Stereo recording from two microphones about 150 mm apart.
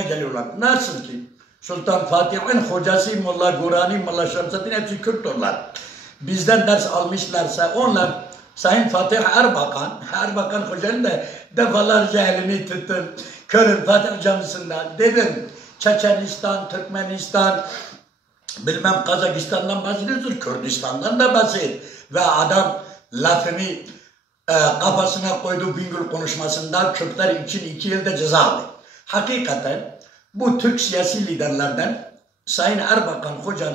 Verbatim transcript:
Nasıl ki Sultan Fatih'in hocası Molla Gurani, Molla Şemsettin hepsi Kürttürler. Bizden ders almışlarsa onlar Sayın Fatih Erbakan, Erbakan hocanın da defalarca elini tuttum. Köln Fatih Camisi'nden dedim. Çeçenistan, Türkmenistan, bilmem Kazakistan'dan bahsediyordur, Kürdistan'dan da bahsediyor. Ve adam lafını e, kafasına koyduğu Bingöl konuşmasında Kürtler için iki yılda ceza aldı. Hakikaten bu Türk siyasi liderlerden Sayın Erbakan Hoca'nın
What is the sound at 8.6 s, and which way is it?
A man's voice, 20° left (ahead or behind).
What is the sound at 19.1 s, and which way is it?
A man's voice, 15° left (ahead or behind).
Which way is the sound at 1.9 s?
15° left (ahead or behind).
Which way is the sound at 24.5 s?
15° left (ahead or behind).